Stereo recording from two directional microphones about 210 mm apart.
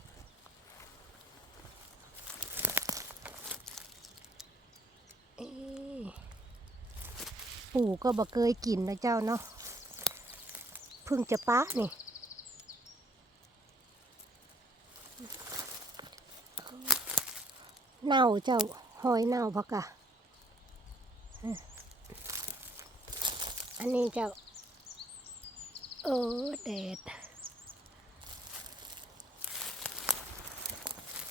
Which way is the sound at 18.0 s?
20° right (ahead or behind).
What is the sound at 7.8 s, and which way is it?
Speech, 20° right (ahead or behind).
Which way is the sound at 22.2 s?
15° right (ahead or behind).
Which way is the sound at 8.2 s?
20° right (ahead or behind).